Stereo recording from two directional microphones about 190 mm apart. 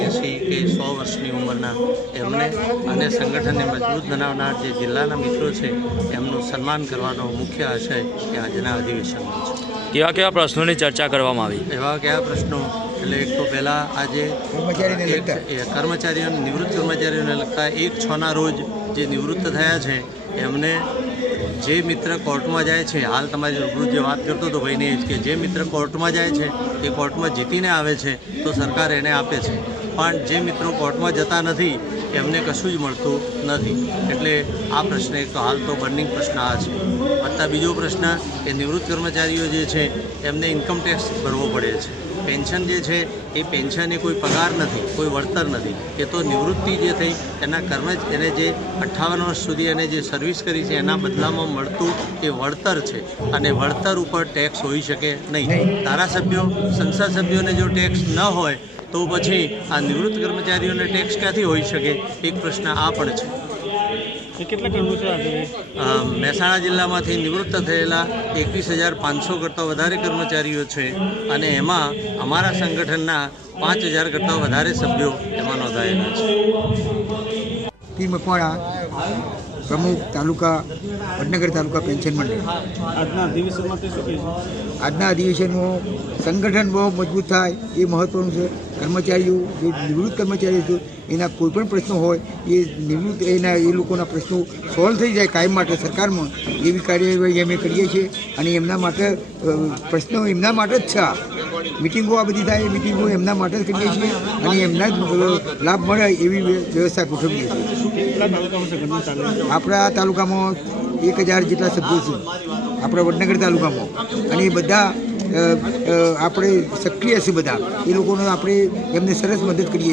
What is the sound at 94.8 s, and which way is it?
A man's voice, 5° left (ahead or behind).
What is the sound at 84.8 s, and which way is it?
A man's voice, 10° left (ahead or behind).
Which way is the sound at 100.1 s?
10° left (ahead or behind).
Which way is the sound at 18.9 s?
20° right (ahead or behind).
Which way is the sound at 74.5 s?
20° right (ahead or behind).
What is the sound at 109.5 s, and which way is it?
A man's voice, 10° left (ahead or behind).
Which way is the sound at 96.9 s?
Centre (ahead or behind).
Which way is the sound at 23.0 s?
Centre (ahead or behind).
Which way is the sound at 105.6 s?
10° left (ahead or behind).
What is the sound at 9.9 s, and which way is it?
Speech, centre (ahead or behind).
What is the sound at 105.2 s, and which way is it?
A man's voice, 5° right (ahead or behind).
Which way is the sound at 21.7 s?
20° right (ahead or behind).